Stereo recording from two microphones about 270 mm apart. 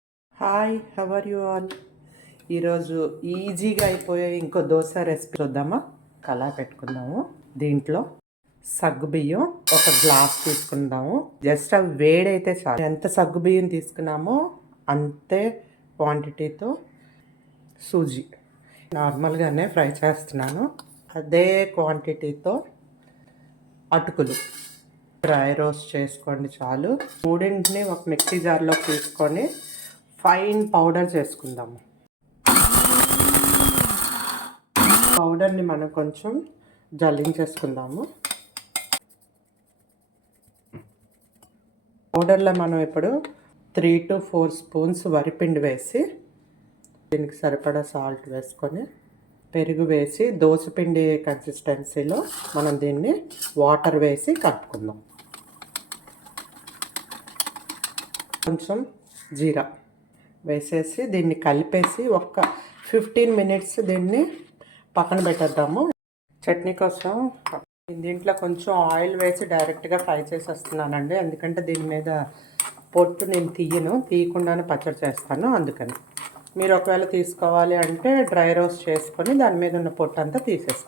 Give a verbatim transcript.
Hi, how are you all? ఈరోజు ఈజీగా అయిపోయే ఇంకో దోశ రెసిపీ చూద్దామా? కళా పెట్టుకుందాము. దీంట్లో సగ్గుబియ్యం ఒక గ్లాస్ తీసుకుందాము. జస్ట్ అవి వేడైతే చాలు. ఎంత సగ్గుబియ్యం తీసుకున్నామో అంతే క్వాంటిటీతో సూజీ నార్మల్గానే ఫ్రై చేస్తున్నాను. అదే క్వాంటిటీతో అటుకులు డ్రై రోస్ట్ చేసుకోండి చాలు. మూడింటిని ఒక మిక్సీ జార్లో తీసుకొని ఫైన్ పౌడర్ చేసుకుందాము. పౌడర్ని మనం కొంచెం జల్లించేసుకుందాము. పౌడర్లో మనం ఇప్పుడు త్రీ టు ఫోర్ స్పూన్స్ వరిపిండి వేసి దీనికి సరిపడా సాల్ట్ వేసుకొని పెరుగు వేసి దోసపిండి కన్సిస్టెన్సీలో మనం దీన్ని వాటర్ వేసి కలుపుకుందాం. కొంచెం జీరా వేసేసి దీన్ని కలిపేసి ఒక ఫిఫ్టీన్ మినిట్స్ దీన్ని పక్కన పెట్టేద్దాము. చట్నీ కోసం దీంట్లో కొంచెం ఆయిల్ వేసి డైరెక్ట్గా ఫ్రై చేసేస్తున్నానండి, ఎందుకంటే దీని మీద పొట్టు నేను తీయను, తీయకుండానే పచ్చడి చేస్తాను. అందుకని మీరు ఒకవేళ తీసుకోవాలి అంటే డ్రై రోస్ట్ చేసుకొని దాని మీద ఉన్న పొట్టు అంతా తీసేస్తాను.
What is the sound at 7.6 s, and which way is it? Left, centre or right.
A woman's voice, centre.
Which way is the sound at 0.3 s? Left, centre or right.
Right.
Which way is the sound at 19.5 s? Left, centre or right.
Centre.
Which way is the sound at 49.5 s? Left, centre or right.
Centre.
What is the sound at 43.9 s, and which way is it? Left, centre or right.
Speech, right.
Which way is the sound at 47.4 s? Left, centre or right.
Centre.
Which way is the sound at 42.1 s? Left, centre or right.
Centre.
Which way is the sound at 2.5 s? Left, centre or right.
Centre.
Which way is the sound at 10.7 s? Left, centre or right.
Centre.